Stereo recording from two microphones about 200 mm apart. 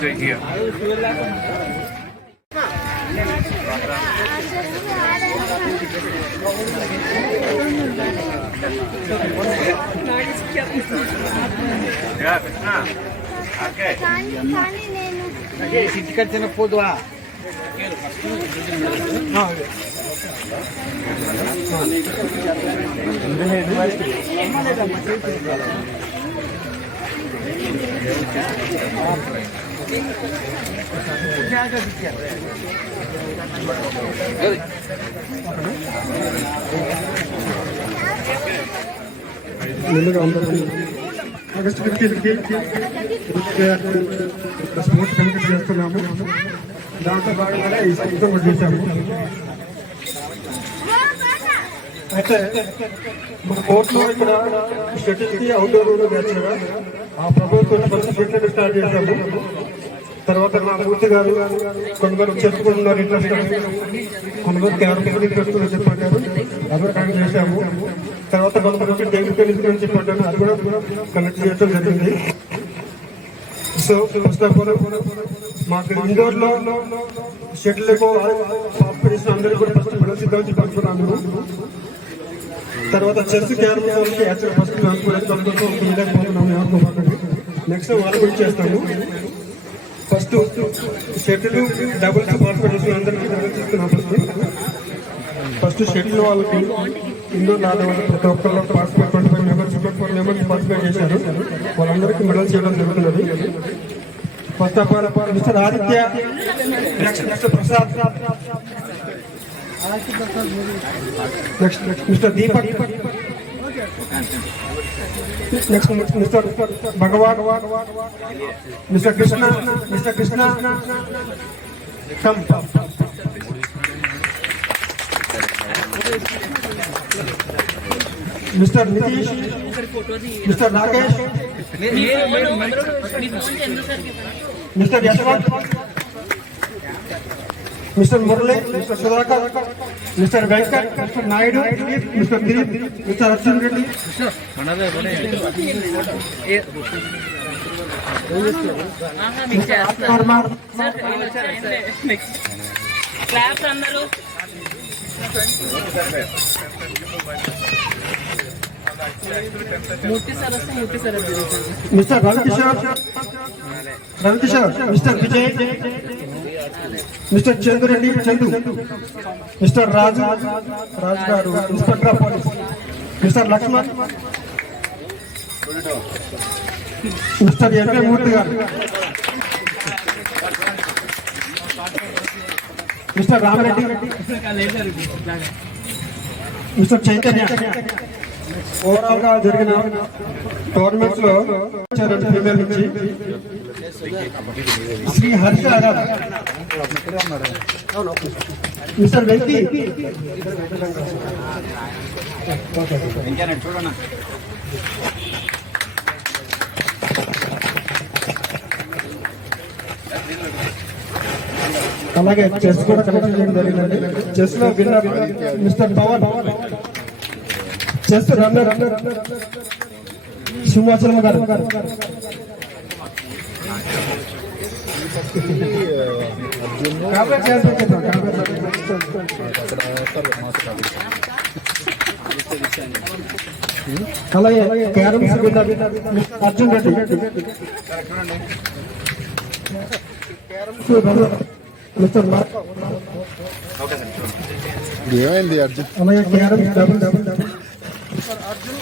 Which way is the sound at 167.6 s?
45° left (ahead or behind).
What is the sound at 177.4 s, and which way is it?
A man's voice, 35° left (ahead or behind).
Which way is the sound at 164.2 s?
30° left (ahead or behind).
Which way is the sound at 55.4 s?
30° left (ahead or behind).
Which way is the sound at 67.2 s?
50° left (ahead or behind).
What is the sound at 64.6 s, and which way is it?
Speech, 35° left (ahead or behind).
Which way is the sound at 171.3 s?
30° left (ahead or behind).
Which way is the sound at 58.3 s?
45° left (ahead or behind).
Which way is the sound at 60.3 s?
40° left (ahead or behind).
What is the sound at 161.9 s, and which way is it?
A man's voice, 35° left (ahead or behind).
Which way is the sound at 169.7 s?
30° left (ahead or behind).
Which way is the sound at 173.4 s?
30° left (ahead or behind).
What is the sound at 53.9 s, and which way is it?
Speech, 45° left (ahead or behind).